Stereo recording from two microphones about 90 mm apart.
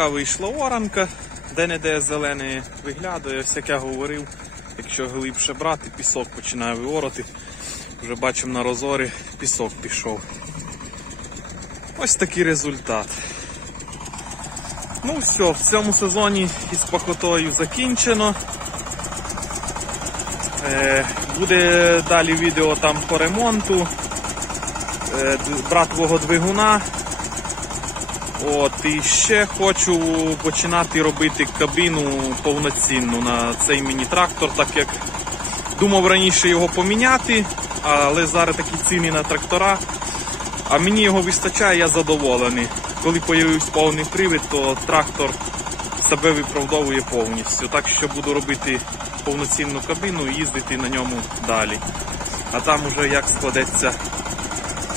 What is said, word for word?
Вийшла оранка, де-не-де зелене виглядає, ось як я говорив, якщо глибше брати, пісок починає виороти. Вже бачимо на розорі, пісок пішов. Ось такий результат. Ну все, в цьому сезоні із пахотою закінчено. Е, буде далі відео там по ремонту е, братового двигуна. От, і ще хочу починати робити кабіну повноцінну на цей міні-трактор, так як думав раніше його поміняти, але зараз такі ціни на трактора, а мені його вистачає, я задоволений. Коли з'явився повний привід, то трактор себе виправдовує повністю, так що буду робити повноцінну кабіну і їздити на ньому далі. А там уже як складеться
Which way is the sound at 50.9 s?
15° right (ahead or behind).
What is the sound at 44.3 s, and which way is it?
Speech, 20° right (ahead or behind).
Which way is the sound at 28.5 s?
15° right (ahead or behind).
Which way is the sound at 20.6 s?
20° right (ahead or behind).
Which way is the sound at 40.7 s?
10° right (ahead or behind).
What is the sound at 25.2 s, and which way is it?
Speech, 25° right (ahead or behind).